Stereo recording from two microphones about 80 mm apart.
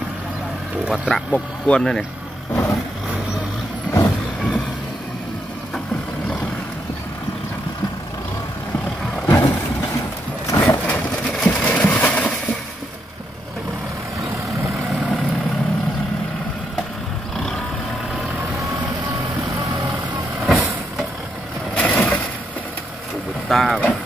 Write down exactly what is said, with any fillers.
ตระบกกวนเลยเนี่ยตา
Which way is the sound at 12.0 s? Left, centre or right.
Centre.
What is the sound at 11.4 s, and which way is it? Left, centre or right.
Sewing machine, centre.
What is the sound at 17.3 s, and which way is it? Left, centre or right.
Vehicle, centre.